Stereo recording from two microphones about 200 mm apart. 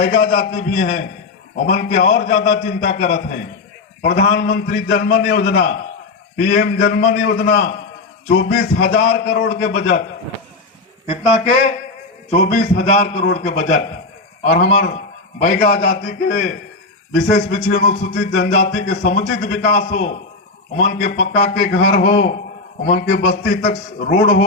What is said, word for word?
जाति भी हैं, ओमन के और ज्यादा चिंता करत हैं। प्रधानमंत्री जनमन योजना, पीएम जनमन योजना, चौबीस हजार करोड़ के बजट, कितना के चौबीस हजार करोड़ के बजट। और हमार बैगा जाति के विशेष पिछड़ी अनुसूचित जनजाति के समुचित विकास हो, उमन के पक्का के घर हो, उमन के बस्ती तक रोड हो।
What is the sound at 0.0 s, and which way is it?
A man's voice, 40° left (ahead or behind).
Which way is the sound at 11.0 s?
30° left (ahead or behind).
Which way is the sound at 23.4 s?
45° left (ahead or behind).